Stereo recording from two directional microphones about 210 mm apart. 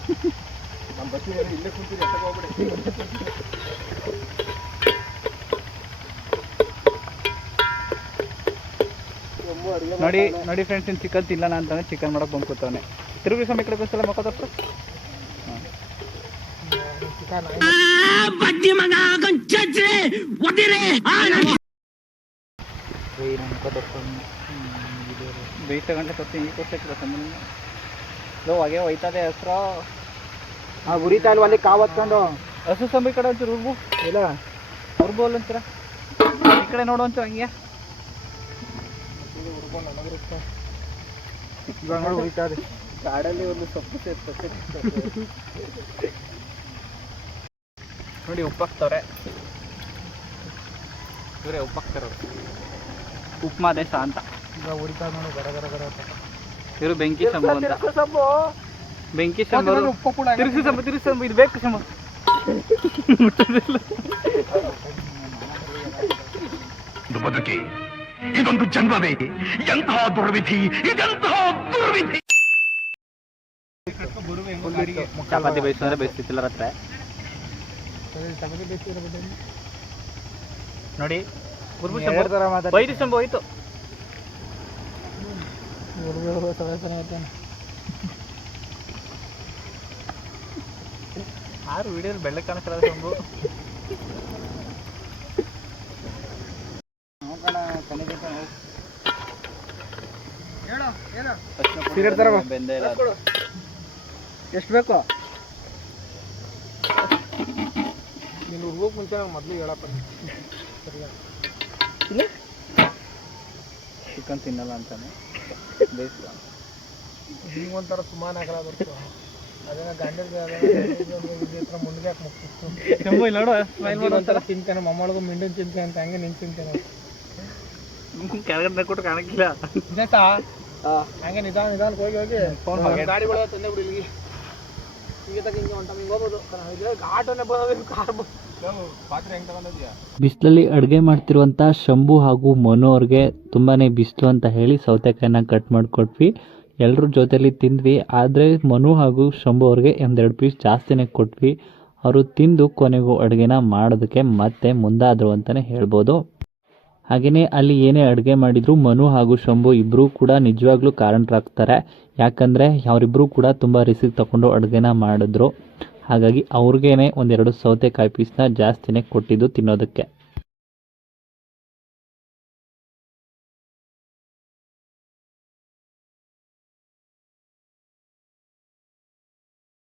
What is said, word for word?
ನಮ್ಮ ಬಸ್ಸಿ ಇಲ್ಲೇ ಕುಂತೀರಿ ಎತ್ತ ಹೋಗ್ಬಿಡಿ. ನೋಡಿ ನೋಡಿ ಫ್ರೆಂಡ್ಸ್, ಇನ್ನು ಚಿಕನ್ ತಿನ್ನಲ್ಲ ಅಂತಂದ್ರೆ ಚಿಕನ್ ಮಾಡೋಕೆ ಬಂದು ಕೂತವನೆ. ತಿರುಗಿ ಸಮಯ ಕಡೆ ಬಸ್ಸಲ್ಲ ಮಕ್ಕ ತಪ್ಪು ಬೇಯಿಸ ಗಂಟೆ ಸತ್ತು ಈ ಕೊಡ್ತಕ್ಕಿಲ್ಲ ಸಂಬಂಧ ಲೋ ಹಾಗೆ ಹೋಯ್ತದೆ ಹೆಸ್ರು ಹಾಂ ಉರಿತಾ ಇಲ್ವ ಅಲ್ಲಿ ಕಾವು ಹತ್ಕೊಂಡು ಹಸು ಸಮಯ ಕಡೆ ಒಂಚೂರು ಉರ್ಬು ಇಲ್ಲ ಉರ್ಬು ಅಲ್ಲ ಅಂತೀರ ಈ ಕಡೆ ನೋಡು ಒಂಚೂರು ಹಂಗೆ ಇವಾಗ ನೋಡಿ ಉರಿತಾ ಇದೆ ಕಾಡಲ್ಲಿ ಒಂದು ಸೊಪ್ಪು ಸೇರ್ತದೆ ನೋಡಿ ಉಪ್ಪು ಹಾಕ್ತವ್ರೆ ಇವರೇ ಉಪ್ಪು ಹಾಕ್ತಾರವ್ರು ಉಪ್ಮಾ ದೇಶ ಅಂತ ಈಗ ಉರಿತಾ ನೋಡು ಗರ ಗರ ಗರ ಇವರು ಬೆಂಕಿ ಶಂಭು ಅಂತ ಬೆಂಕಿ ಶಂಭು ತಿರುಗಿಸಿ ಶಂಭು ತಿರುಗಿಸಿ ಶಂಭು ಇದು ಬೇಕು ಶಂಭು ಬದುಕಿ ಇದೊಂದು ಜನ್ಮವೇ ಎಂತಹ ದುರ್ವಿಧಿ ಇದೆಂತಹ ದುರ್ವಿಧಿ ಚಪಾತಿ ಬೇಯಿಸಿದ್ರೆ ಬೇಯಿಸ್ತಿಲ್ಲ ಹತ್ರ ನೋಡಿ ಬೈದು ಶಂಭು ಹೋಯ್ತು ಆರು ವಿಡಿಯೋಲಿ ಬೆಳ್ಳೆ ಕಾಣಿಸ್ತಾರ ಶಂಭು ಎಷ್ಟು ಬೇಕು ನೀನು ಹುಡುಗೋಕೆ ಮುಂಚೆ ಮೊದಲು ಹೇಳಪ್ಪ ಇಲ್ಲ ಚಿಕನ್ ತಿನ್ನಲ್ಲ ಅಂತಾನೆ ಬೇಯಿಸ್ಲ ಹಿಂಗೆ ಒಂಥರ ಸುಮಾರು ಆಗಲ್ಲ ಬರ್ತು ಅದೇನೋ ಗಂಡರಿಗೆ ಹತ್ರ ಮುಂದೆ ಹಾಕಿ ಮುಗಿಸ್ತು ನೋಡು ಒಂಥರ ತಿಂತಾನೆ ಮೊಮ್ಮಳಿಗೂ ಮಿಂಡನ್ ತಿಂತಾನೆ ಅಂತ ಹಂಗೆ ನಿಂಗೆ ತಿಂತಾನೆ ಕೆಳಗಡೆ ಕೊಟ್ಟು ಕಾಣಕ್ಕಿಲ್ಲ ನಿಜಾ ಹಂಗೆ ನಿಧಾನ ನಿಧಾನಕ್ಕೆ ಹೋಗಿ ಹೋಗಿ ಗಾಡಿಗಳು ತಂದೆ ಬಿಡಿ ಇಲ್ಲಿಗೆ ಹಿಂಗೆ ತಗ ಹಿಂಗೆ ಹೊಂಟ ಹಿಂಗೆ ಹೋಗ್ಬೋದು ಆಟೋನೇ ಬರೋದು ಕಾರ್ ಪಾತ್ರೆ ಹೆಂಗೆ ತಗೊಂಡಿದ್ಯಾ ಬಿಸಿಲಲ್ಲಿ ಅಡುಗೆ ಮಾಡ್ತಿರುವಂಥ ಶಂಭು ಹಾಗೂ ಮನು ಅವ್ರಿಗೆ ತುಂಬಾ ಬಿಸಿಲು ಅಂತ ಹೇಳಿ ಸೌತೆಕಾಯಿನ ಕಟ್ ಮಾಡಿಕೊಟ್ವಿ. ಎಲ್ಲರ ಜೊತೆಲಿ ತಿಂದ್ವಿ. ಆದರೆ ಮನು ಹಾಗೂ ಶಂಭು ಅವ್ರಿಗೆ ಒಂದೆರಡು ಪೀಸ್ ಜಾಸ್ತಿನೇ ಕೊಟ್ವಿ. ಅವರು ತಿಂದು ಕೊನೆಗೂ ಅಡುಗೆನ ಮಾಡೋದಕ್ಕೆ ಮತ್ತೆ ಮುಂದಾದರು ಅಂತಲೇ ಹೇಳ್ಬೋದು. ಹಾಗೆಯೇ ಅಲ್ಲಿ ಏನೇ ಅಡುಗೆ ಮಾಡಿದ್ರು ಮನು ಹಾಗೂ ಶಂಭು ಇಬ್ಬರೂ ಕೂಡ ನಿಜವಾಗ್ಲೂ ಕಾರಣರಾಗ್ತಾರೆ. ಯಾಕಂದರೆ ಅವರಿಬ್ಬರೂ ಕೂಡ ತುಂಬ ರಿಸ್ಕ್ ತಗೊಂಡು ಅಡುಗೆನ ಮಾಡಿದ್ರು. ಹಾಗಾಗಿ ಅವ್ರಿಗೇನೆ ಒಂದೆರಡು ಸೌತೆಕಾಯಿ ಪೀಸ್ನ ಜಾಸ್ತಿನೇ ಕೊಟ್ಟಿದ್ದು ತಿನ್ನೋದಕ್ಕೆ.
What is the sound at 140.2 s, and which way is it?
Speech, 30° right (ahead or behind).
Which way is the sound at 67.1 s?
Centre (ahead or behind).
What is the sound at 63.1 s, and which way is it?
Speech, centre (ahead or behind).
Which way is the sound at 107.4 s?
30° left (ahead or behind).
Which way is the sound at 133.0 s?
20° left (ahead or behind).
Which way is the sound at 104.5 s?
50° left (ahead or behind).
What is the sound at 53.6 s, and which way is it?
Speech, centre (ahead or behind).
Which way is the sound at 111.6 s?
25° left (ahead or behind).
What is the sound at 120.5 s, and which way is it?
Speech, 45° left (ahead or behind).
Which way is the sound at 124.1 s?
35° left (ahead or behind).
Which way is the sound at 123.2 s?
Centre (ahead or behind).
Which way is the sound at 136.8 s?
20° left (ahead or behind).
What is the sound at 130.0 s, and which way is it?
Speech, 25° left (ahead or behind).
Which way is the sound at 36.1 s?
20° left (ahead or behind).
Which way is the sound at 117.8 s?
20° left (ahead or behind).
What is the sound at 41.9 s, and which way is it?
Speech, 10° left (ahead or behind).